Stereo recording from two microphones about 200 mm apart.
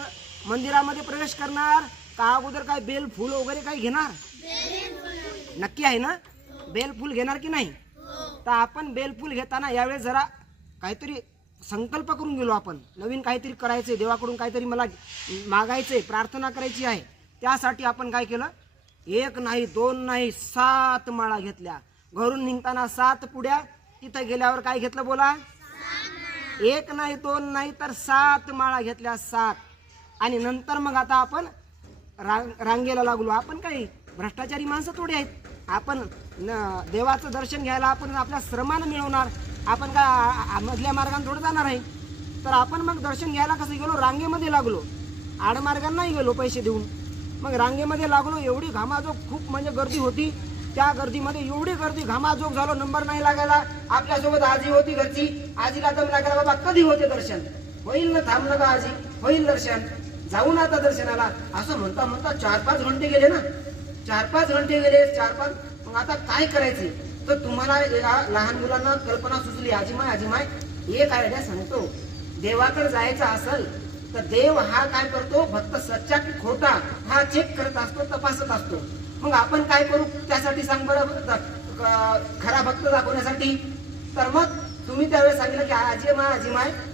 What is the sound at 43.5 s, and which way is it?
A man's voice, 5° right (ahead or behind).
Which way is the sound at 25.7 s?
55° left (ahead or behind).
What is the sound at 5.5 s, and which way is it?
Speech, 5° right (ahead or behind).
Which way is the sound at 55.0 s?
50° left (ahead or behind).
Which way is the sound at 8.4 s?
5° right (ahead or behind).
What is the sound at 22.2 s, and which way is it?
Speech, 5° right (ahead or behind).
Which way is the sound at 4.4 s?
55° left (ahead or behind).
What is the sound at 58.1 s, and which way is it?
A woman's voice, 55° left (ahead or behind).